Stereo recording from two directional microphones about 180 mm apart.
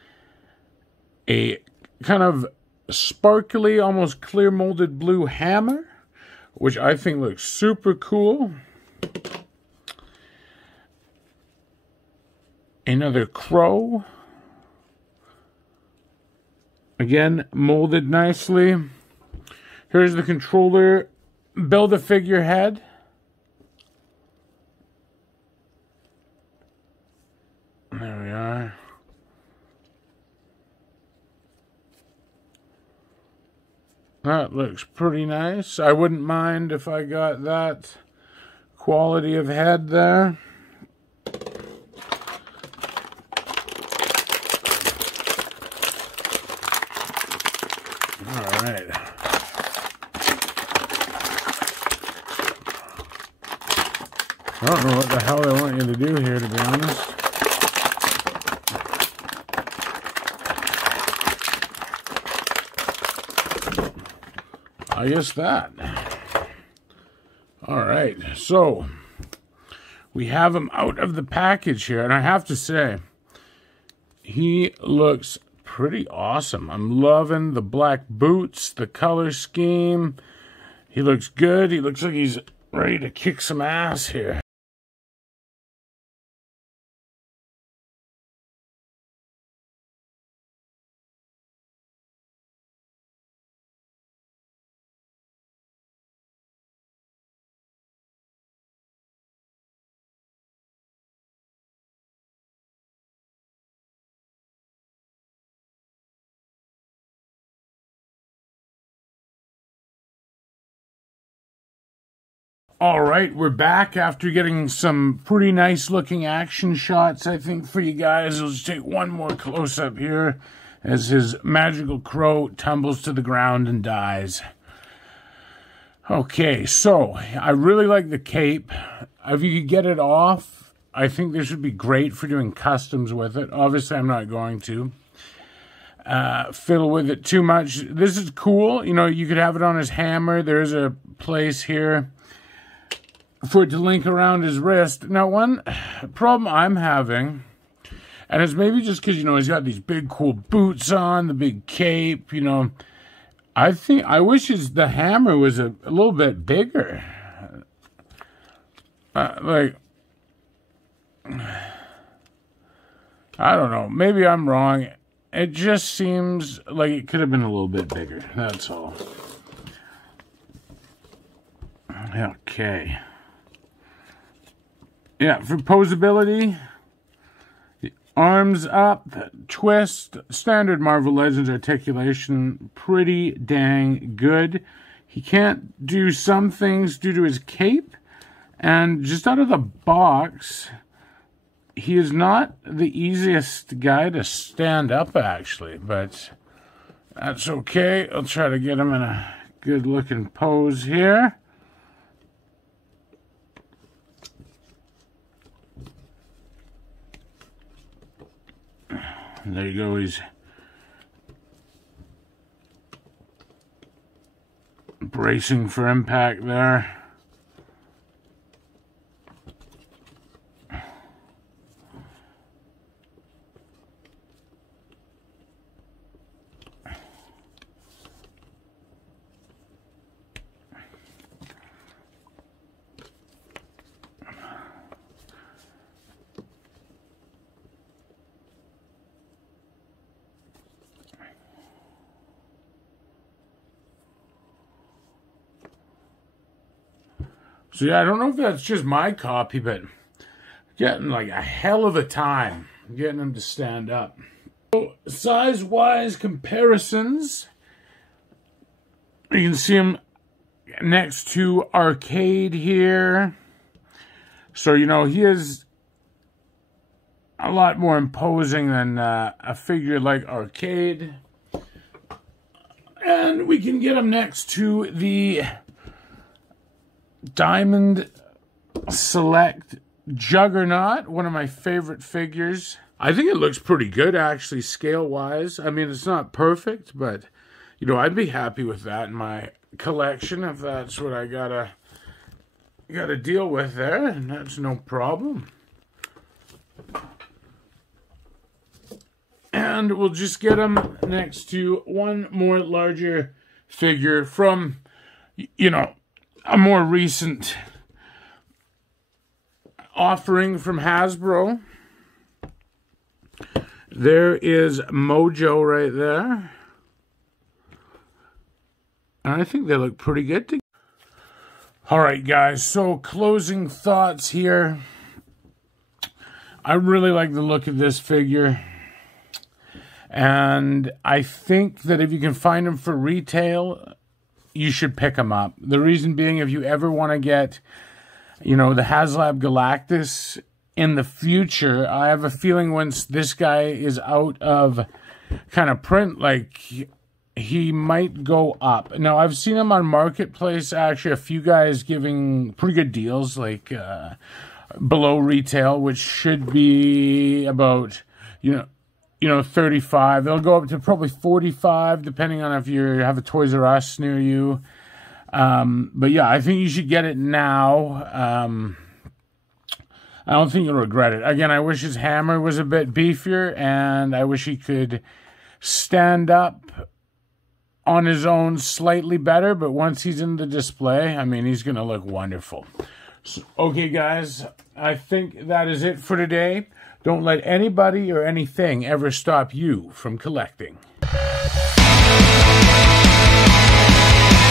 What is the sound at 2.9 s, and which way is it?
Speech, 35° right (ahead or behind).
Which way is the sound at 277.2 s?
5° right (ahead or behind).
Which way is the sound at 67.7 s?
40° right (ahead or behind).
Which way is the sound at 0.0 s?
Centre (ahead or behind).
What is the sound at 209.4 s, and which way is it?
Speech, 15° right (ahead or behind).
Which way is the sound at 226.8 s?
15° right (ahead or behind).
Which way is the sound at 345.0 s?
5° right (ahead or behind).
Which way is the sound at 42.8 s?
35° left (ahead or behind).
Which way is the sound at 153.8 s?
30° right (ahead or behind).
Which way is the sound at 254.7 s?
Centre (ahead or behind).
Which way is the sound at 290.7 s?
Centre (ahead or behind).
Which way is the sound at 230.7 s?
15° right (ahead or behind).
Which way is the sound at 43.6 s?
35° left (ahead or behind).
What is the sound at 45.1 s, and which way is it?
Crumpling, 40° left (ahead or behind).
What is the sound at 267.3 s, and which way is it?
Speech, 20° left (ahead or behind).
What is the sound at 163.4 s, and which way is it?
Speech, 5° right (ahead or behind).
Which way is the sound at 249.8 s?
15° left (ahead or behind).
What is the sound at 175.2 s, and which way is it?
Speech, 10° right (ahead or behind).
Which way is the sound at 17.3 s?
15° right (ahead or behind).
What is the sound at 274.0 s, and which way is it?
Speech, 35° right (ahead or behind).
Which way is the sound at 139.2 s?
5° right (ahead or behind).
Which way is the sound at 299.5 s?
5° right (ahead or behind).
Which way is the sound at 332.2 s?
Centre (ahead or behind).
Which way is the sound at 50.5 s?
10° right (ahead or behind).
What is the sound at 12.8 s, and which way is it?
Speech, centre (ahead or behind).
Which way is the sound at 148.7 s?
35° right (ahead or behind).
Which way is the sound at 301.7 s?
50° right (ahead or behind).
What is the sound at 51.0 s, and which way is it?
Crumpling, centre (ahead or behind).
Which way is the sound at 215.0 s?
10° right (ahead or behind).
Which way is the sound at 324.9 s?
30° right (ahead or behind).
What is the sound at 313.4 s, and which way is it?
Speech, centre (ahead or behind).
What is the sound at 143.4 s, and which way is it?
Speech, 30° right (ahead or behind).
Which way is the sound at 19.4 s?
Centre (ahead or behind).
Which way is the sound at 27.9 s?
5° left (ahead or behind).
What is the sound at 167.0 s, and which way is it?
Speech, 20° right (ahead or behind).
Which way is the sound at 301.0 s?
20° right (ahead or behind).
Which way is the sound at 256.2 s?
60° right (ahead or behind).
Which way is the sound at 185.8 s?
15° right (ahead or behind).